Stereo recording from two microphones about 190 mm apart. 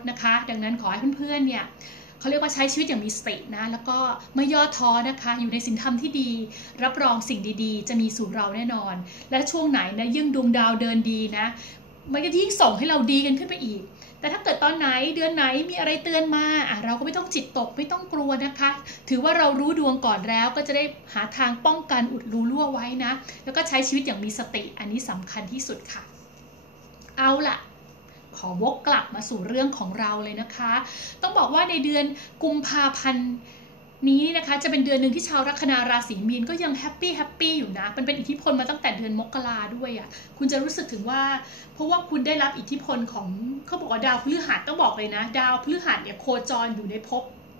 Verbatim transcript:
นะคะดังนั้นขอให้เพื่อนๆเนี่ยเขาเรียกว่าใช้ชีวิตอย่างมีสตินะแล้วก็ไม่ย่อท้อนะคะอยู่ในศีลธรรมที่ดีรับรองสิ่งดีๆจะมีสู่เราแน่นอนและช่วงไหนนะยิ่งดวงดาวเดินดีนะมันก็ยิ่งส่งให้เราดีกันขึ้นไปอีกแต่ถ้าเกิดตอนไหนเดือนไหนมีอะไรเตือนมาอ่ะเราก็ไม่ต้องจิตตกไม่ต้องกลัวนะคะถือว่าเรารู้ดวงก่อนแล้วก็จะได้หาทางป้องกันอุดรูรั่วไว้นะแล้วก็ใช้ชีวิตอย่างมีสติอันนี้สำคัญที่สุดค่ะเอาล่ะขอวกกลับมาสู่เรื่องของเราเลยนะคะต้องบอกว่าในเดือนกุมภาพันธ์นี้นะคะจะเป็นเดือนหนึ่งที่ชาวลัคนาราศีมีนก็ยังแฮปปี้แฮปปี้อยู่นะมันเป็นอิทธิพลมาตั้งแต่เดือนมกราด้วยอ่ะคุณจะรู้สึกถึงว่าเพราะว่าคุณได้รับอิทธิพลของเขาบอกว่าดาวพฤหัสต้องบอกเลยนะดาวพฤหัสเนี่ยโคจรอยู่ในภพ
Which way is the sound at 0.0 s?
55° left (ahead or behind).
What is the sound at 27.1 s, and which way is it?
A woman's voice, 50° left (ahead or behind).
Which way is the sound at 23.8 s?
50° left (ahead or behind).